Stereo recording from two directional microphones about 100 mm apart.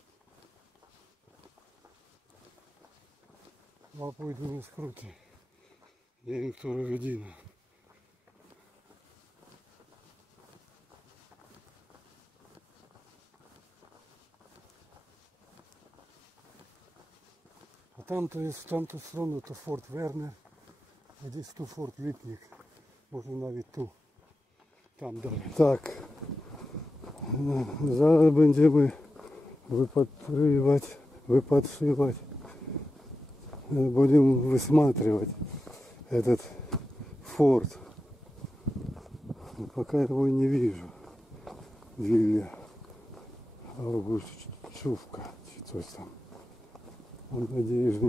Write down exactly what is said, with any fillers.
Łapujmy na skróty. Nie wiem, która godzina. A tam to jest w tamtą stronę to Fort Werner, a gdzieś tu Fort Lipnik. Może nawet tu. Tam dalej. Tak. No, zaraz będziemy wypatrywać, wypatrywać. Будем высматривать этот форт. Но пока его не вижу. Вилля Августовка. Что там. Надеюсь,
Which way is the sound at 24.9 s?
10° right (ahead or behind).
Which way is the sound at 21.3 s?
35° right (ahead or behind).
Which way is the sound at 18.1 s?
25° right (ahead or behind).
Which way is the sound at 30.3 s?
20° left (ahead or behind).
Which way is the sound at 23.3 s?
15° right (ahead or behind).